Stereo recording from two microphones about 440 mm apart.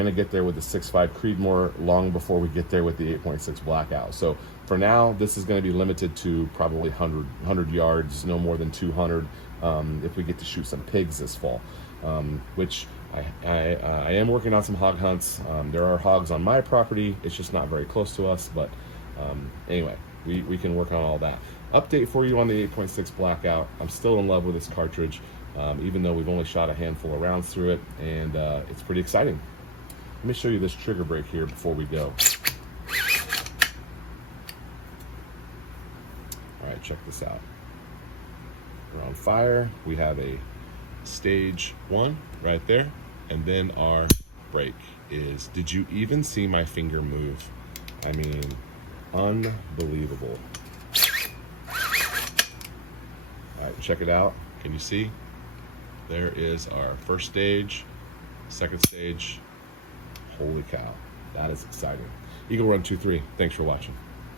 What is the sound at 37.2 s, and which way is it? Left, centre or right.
Speech, centre.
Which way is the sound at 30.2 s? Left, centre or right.
Centre.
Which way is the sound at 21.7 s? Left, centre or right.
Centre.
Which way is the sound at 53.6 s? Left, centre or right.
Centre.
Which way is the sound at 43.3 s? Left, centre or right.
Centre.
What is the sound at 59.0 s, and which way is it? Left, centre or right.
Speech, centre.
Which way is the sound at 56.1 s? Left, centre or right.
Centre.